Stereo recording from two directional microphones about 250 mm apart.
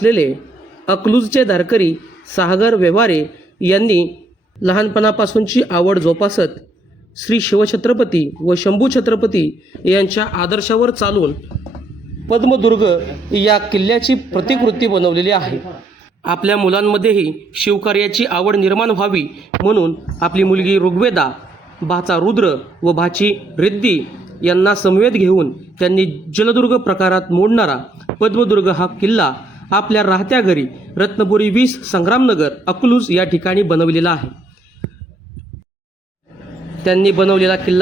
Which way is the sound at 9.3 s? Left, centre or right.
Centre.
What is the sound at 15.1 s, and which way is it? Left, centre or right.
A man's voice, left.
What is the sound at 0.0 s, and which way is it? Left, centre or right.
A man's voice, centre.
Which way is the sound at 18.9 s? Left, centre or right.
Centre.